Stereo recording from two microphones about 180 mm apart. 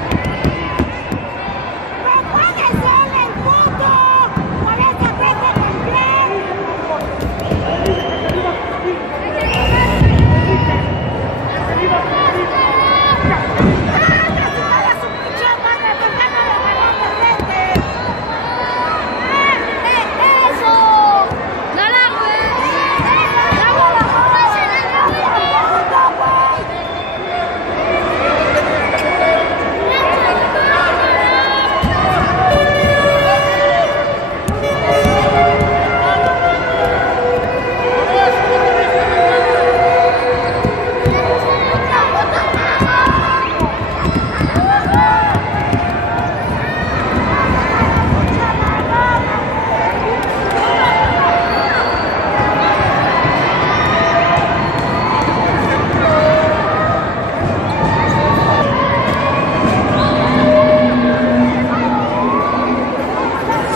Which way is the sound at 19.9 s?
35° left (ahead or behind).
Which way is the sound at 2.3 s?
45° right (ahead or behind).